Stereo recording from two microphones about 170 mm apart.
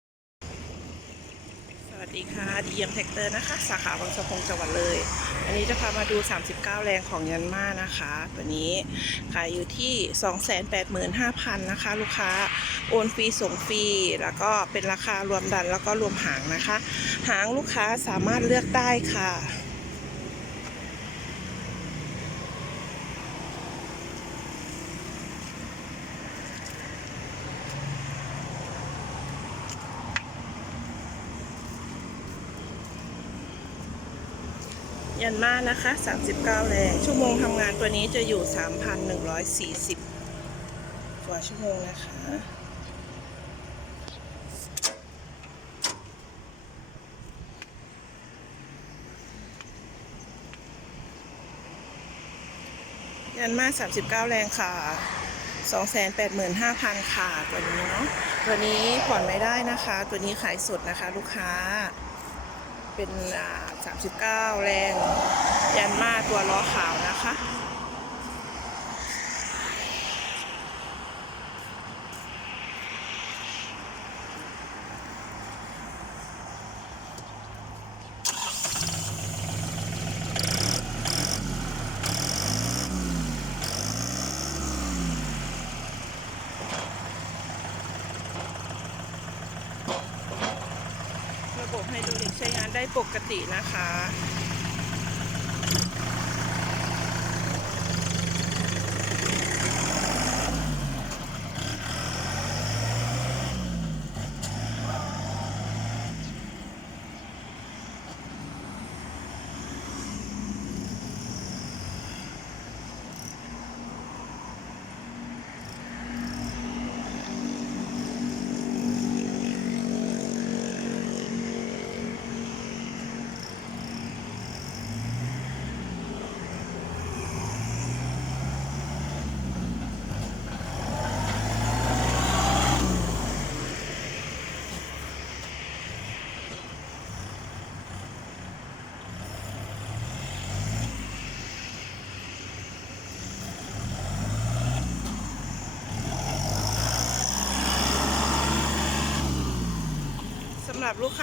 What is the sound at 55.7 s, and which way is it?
Speech, 15° right (ahead or behind).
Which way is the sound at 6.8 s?
5° right (ahead or behind).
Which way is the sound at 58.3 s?
90° right.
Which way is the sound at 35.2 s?
5° right (ahead or behind).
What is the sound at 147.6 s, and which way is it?
Vehicle, 5° left (ahead or behind).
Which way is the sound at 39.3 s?
Centre (ahead or behind).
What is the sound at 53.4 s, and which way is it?
Speech, 20° right (ahead or behind).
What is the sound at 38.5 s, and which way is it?
Speech, 10° left (ahead or behind).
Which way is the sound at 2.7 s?
5° right (ahead or behind).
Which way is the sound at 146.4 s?
Centre (ahead or behind).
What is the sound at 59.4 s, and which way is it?
Speech, 15° right (ahead or behind).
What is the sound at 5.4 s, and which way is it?
Speech, 90° right.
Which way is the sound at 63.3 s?
Centre (ahead or behind).